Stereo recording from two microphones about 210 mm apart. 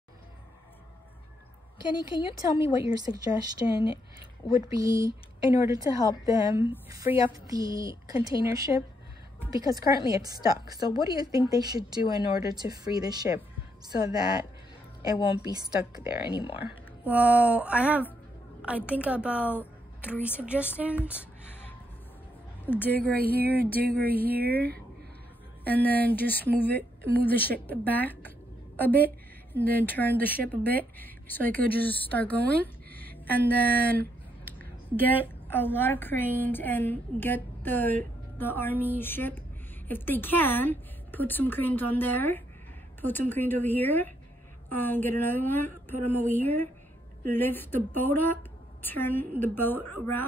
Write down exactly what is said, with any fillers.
Kenny, can you tell me what your suggestion would be in order to help them free up the container ship? Because currently it's stuck. So what do you think they should do in order to free the ship so that it won't be stuck there anymore? Well, I have, I think about three suggestions. Dig right here, dig right here, and then just move it, move the ship back a bit, and then turn the ship a bit so it could just start going. And then get a lot of cranes and get the the army ship, if they can, put some cranes on there, put some cranes over here, um, get another one, put them over here, lift the boat up, turn the boat around.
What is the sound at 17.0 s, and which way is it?
A woman's voice, 5° right (ahead or behind).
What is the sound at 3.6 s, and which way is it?
Speech, 30° left (ahead or behind).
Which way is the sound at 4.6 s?
15° right (ahead or behind).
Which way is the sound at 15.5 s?
20° right (ahead or behind).